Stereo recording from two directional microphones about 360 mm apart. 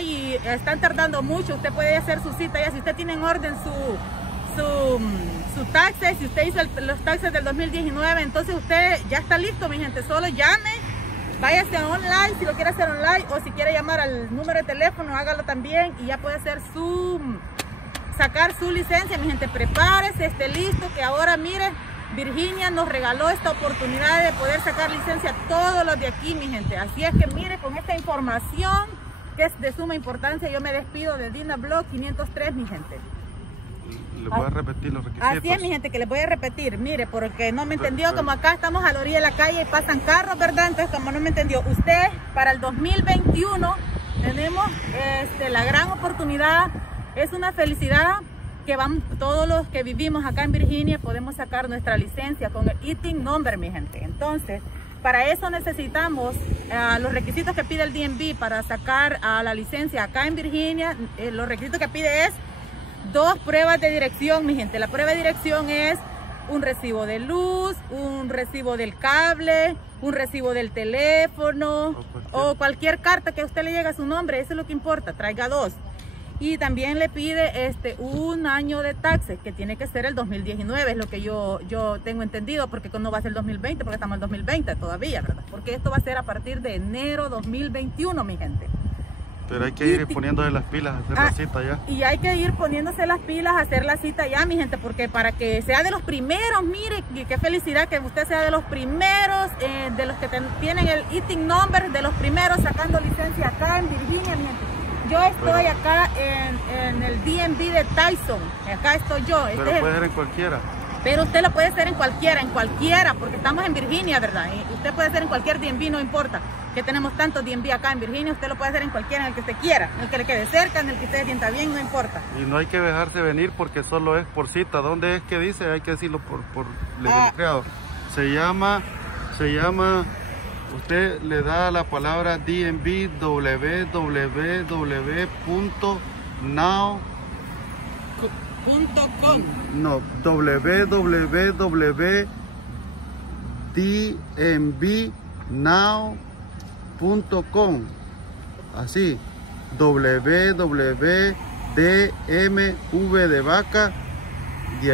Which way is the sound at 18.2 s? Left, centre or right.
Centre.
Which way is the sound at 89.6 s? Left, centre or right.
Centre.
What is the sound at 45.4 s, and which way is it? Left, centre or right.
Speech, centre.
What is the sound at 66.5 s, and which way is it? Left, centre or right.
Speech, centre.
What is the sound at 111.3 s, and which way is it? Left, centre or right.
Speech, centre.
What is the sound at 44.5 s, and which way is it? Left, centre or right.
Vehicle, centre.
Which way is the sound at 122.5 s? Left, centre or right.
Centre.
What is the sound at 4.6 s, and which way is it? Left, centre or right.
Speech, centre.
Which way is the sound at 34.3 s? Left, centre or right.
Centre.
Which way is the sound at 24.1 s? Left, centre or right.
Centre.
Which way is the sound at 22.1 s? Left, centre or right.
Centre.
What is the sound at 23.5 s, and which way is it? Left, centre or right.
Speech, centre.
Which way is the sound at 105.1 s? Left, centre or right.
Centre.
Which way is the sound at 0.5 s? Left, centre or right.
Centre.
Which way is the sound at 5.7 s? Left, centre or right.
Centre.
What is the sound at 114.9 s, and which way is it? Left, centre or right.
Speech, centre.